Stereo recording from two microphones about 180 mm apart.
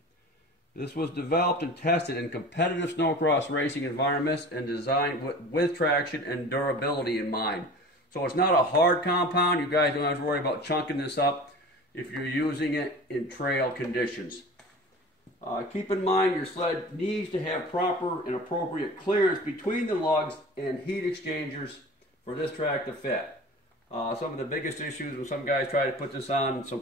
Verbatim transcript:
This was developed and tested in competitive snowcross racing environments and designed with, with traction and durability in mind. So it's not a hard compound. You guys don't have to worry about chunking this up if you're using it in trail conditions. Uh, keep in mind your sled needs to have proper and appropriate clearance between the lugs and heat exchangers for this track to fit. Uh, some of the biggest issues when some guys try to put this on some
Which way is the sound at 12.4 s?
65° left (ahead or behind).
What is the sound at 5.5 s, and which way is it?
Speech, 60° left (ahead or behind).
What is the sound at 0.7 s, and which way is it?
Speech, 60° left (ahead or behind).